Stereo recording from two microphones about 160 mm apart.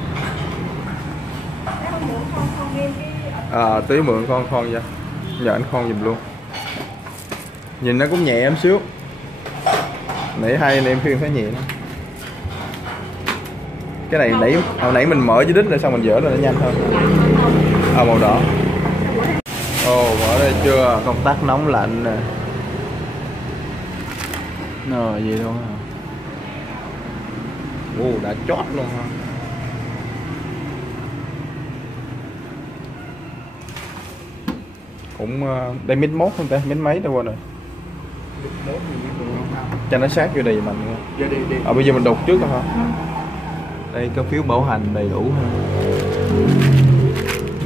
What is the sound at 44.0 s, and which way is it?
Speech, centre (ahead or behind).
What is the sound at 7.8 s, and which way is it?
Speech, 20° left (ahead or behind).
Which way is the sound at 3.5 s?
15° left (ahead or behind).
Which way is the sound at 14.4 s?
5° left (ahead or behind).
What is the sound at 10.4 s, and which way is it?
Speech, 5° left (ahead or behind).